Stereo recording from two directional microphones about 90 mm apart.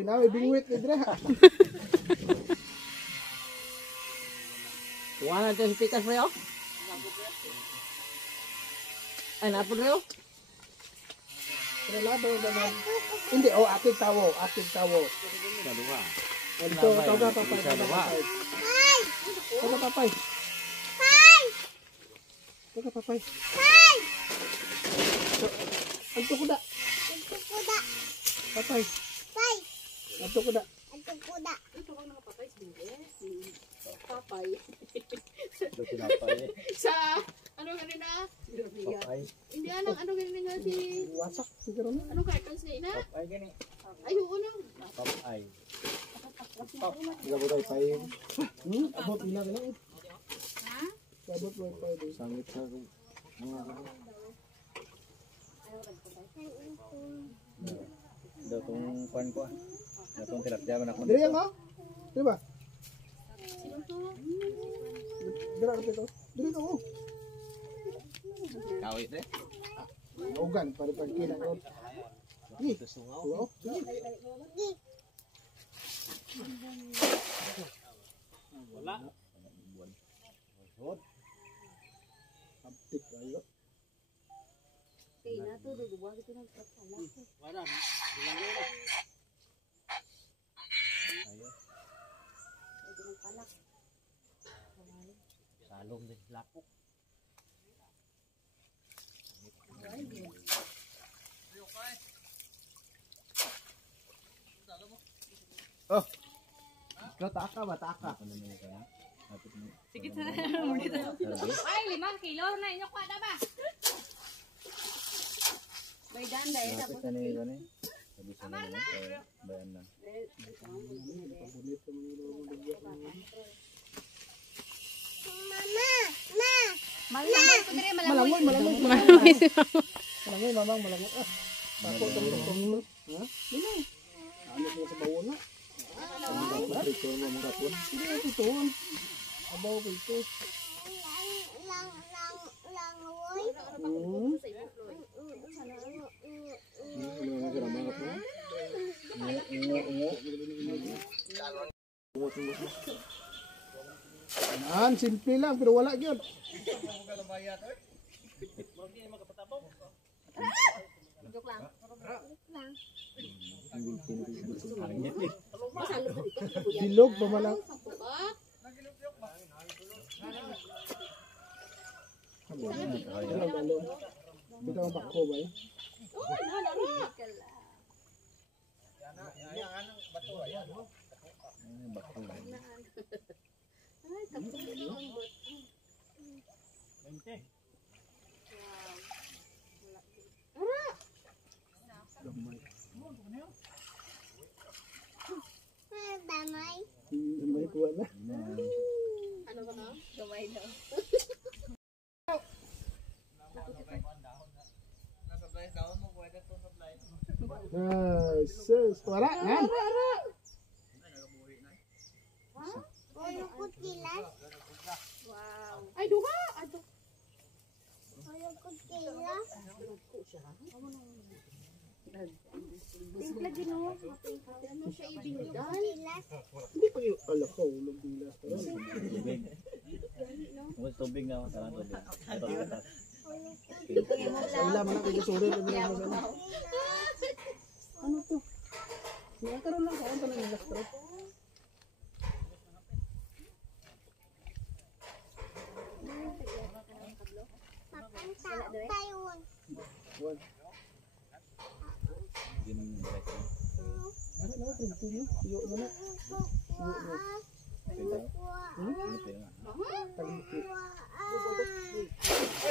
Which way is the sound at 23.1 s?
20° right (ahead or behind).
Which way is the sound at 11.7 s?
45° right (ahead or behind).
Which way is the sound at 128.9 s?
Centre (ahead or behind).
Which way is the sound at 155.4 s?
15° right (ahead or behind).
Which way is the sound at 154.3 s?
Centre (ahead or behind).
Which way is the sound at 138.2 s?
40° right (ahead or behind).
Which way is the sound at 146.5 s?
5° right (ahead or behind).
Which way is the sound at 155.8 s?
10° right (ahead or behind).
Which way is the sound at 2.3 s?
10° left (ahead or behind).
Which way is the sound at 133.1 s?
40° right (ahead or behind).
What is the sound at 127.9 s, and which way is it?
Snake, 5° left (ahead or behind).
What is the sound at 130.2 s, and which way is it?
Speech, 45° right (ahead or behind).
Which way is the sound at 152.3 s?
Centre (ahead or behind).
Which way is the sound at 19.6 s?
40° right (ahead or behind).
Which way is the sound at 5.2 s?
35° right (ahead or behind).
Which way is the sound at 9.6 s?
40° right (ahead or behind).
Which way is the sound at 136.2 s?
40° right (ahead or behind).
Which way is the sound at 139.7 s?
45° right (ahead or behind).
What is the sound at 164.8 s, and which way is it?
Speech, 35° right (ahead or behind).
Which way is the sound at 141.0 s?
45° right (ahead or behind).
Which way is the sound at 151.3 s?
15° left (ahead or behind).